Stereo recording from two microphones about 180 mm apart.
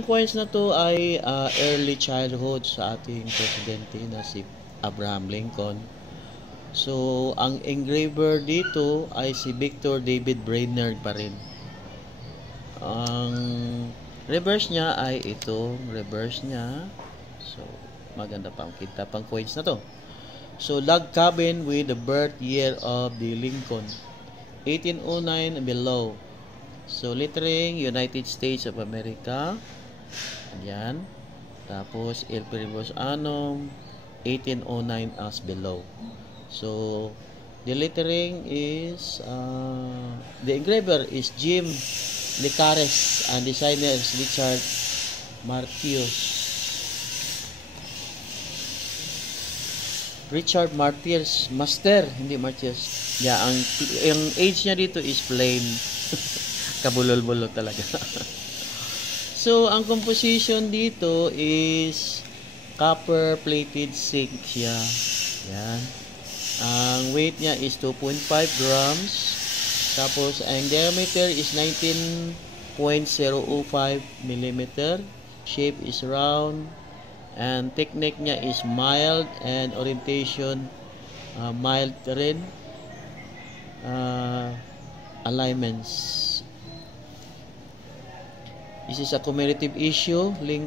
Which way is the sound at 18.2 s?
10° left (ahead or behind).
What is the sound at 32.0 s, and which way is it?
Speech, 10° left (ahead or behind).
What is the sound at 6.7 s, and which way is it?
Speech, 20° left (ahead or behind).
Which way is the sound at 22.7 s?
15° left (ahead or behind).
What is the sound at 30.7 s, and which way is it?
Speech, 5° left (ahead or behind).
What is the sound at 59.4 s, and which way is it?
Speech, 15° left (ahead or behind).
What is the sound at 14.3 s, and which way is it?
Speech, 5° left (ahead or behind).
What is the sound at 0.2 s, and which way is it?
Speech, 15° left (ahead or behind).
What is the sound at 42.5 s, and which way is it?
Speech, 65° left (ahead or behind).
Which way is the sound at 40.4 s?
25° left (ahead or behind).